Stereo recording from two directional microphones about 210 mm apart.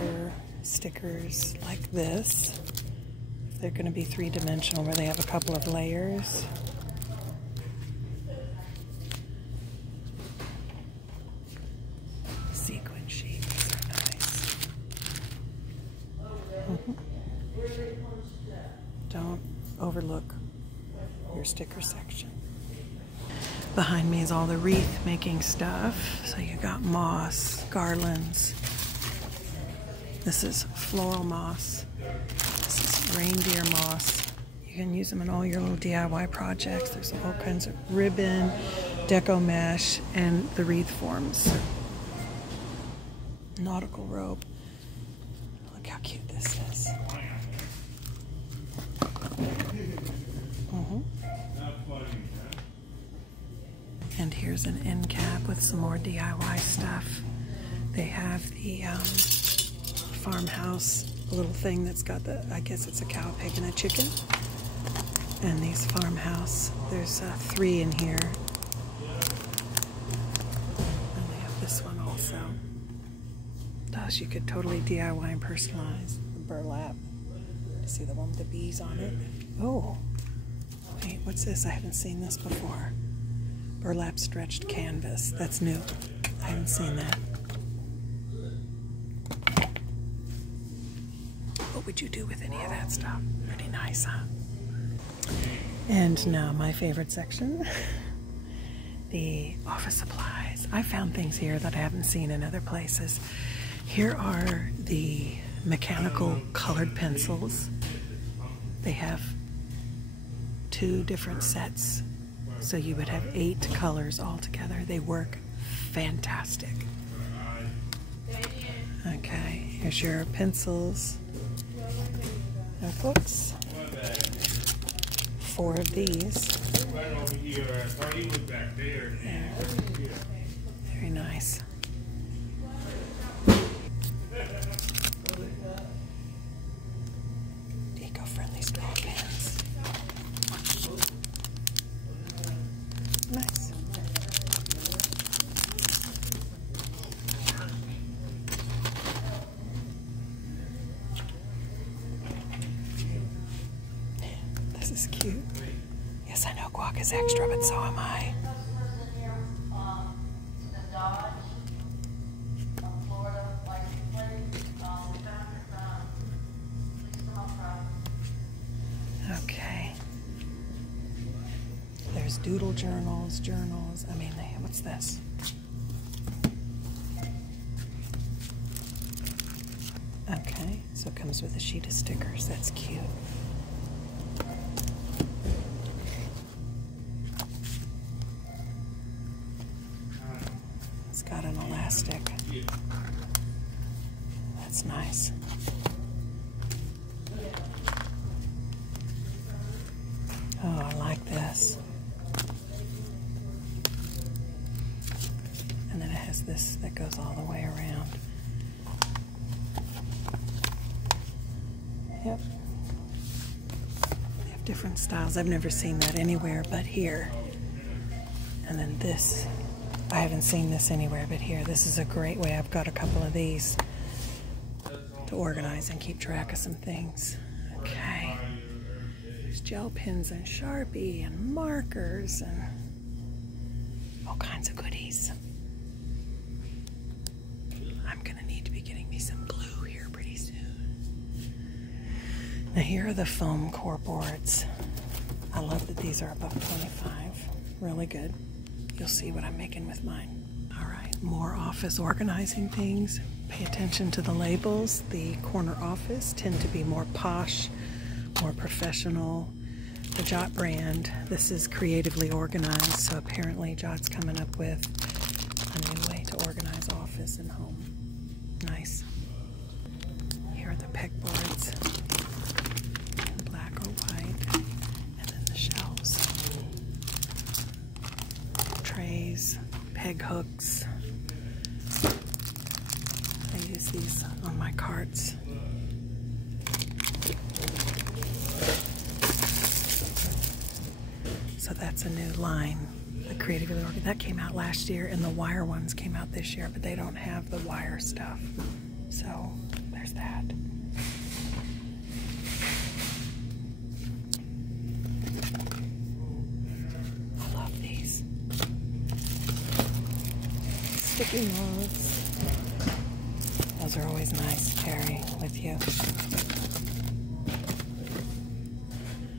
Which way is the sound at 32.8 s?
15° right (ahead or behind).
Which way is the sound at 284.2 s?
5° left (ahead or behind).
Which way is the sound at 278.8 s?
5° left (ahead or behind).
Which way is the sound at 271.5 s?
15° right (ahead or behind).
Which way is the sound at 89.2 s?
25° right (ahead or behind).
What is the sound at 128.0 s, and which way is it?
Speech, 5° right (ahead or behind).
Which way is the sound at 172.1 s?
Centre (ahead or behind).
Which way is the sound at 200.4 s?
10° left (ahead or behind).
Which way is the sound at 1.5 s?
5° left (ahead or behind).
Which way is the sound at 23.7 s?
Centre (ahead or behind).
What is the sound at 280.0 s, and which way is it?
Speech, 5° left (ahead or behind).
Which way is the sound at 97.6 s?
10° right (ahead or behind).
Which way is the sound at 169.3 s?
5° right (ahead or behind).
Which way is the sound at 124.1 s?
25° right (ahead or behind).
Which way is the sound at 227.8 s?
Centre (ahead or behind).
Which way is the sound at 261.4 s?
20° right (ahead or behind).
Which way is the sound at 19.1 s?
5° left (ahead or behind).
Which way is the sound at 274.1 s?
15° right (ahead or behind).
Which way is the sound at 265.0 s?
20° right (ahead or behind).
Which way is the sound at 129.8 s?
20° right (ahead or behind).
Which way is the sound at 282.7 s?
15° right (ahead or behind).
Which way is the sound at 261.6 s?
5° right (ahead or behind).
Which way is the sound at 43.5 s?
Centre (ahead or behind).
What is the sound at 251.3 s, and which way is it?
Speech, centre (ahead or behind).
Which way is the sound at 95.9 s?
20° right (ahead or behind).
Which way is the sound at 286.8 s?
25° right (ahead or behind).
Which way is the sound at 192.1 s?
20° right (ahead or behind).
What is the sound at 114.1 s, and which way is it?
Speech, 5° right (ahead or behind).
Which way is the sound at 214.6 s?
15° left (ahead or behind).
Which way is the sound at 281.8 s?
15° right (ahead or behind).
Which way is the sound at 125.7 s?
25° right (ahead or behind).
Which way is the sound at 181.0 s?
5° left (ahead or behind).